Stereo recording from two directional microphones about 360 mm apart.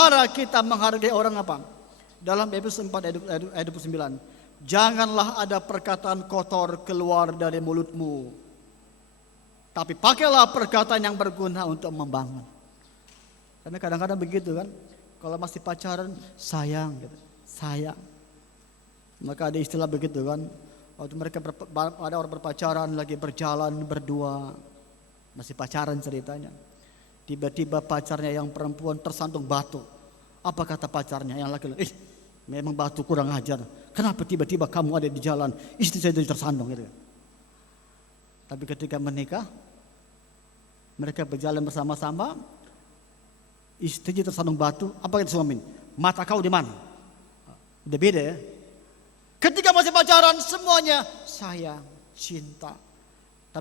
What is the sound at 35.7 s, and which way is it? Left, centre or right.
A man's voice, centre.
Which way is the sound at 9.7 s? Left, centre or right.
Centre.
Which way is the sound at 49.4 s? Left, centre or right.
Centre.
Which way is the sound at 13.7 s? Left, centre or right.
Centre.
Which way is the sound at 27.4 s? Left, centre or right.
Centre.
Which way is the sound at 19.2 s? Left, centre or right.
Centre.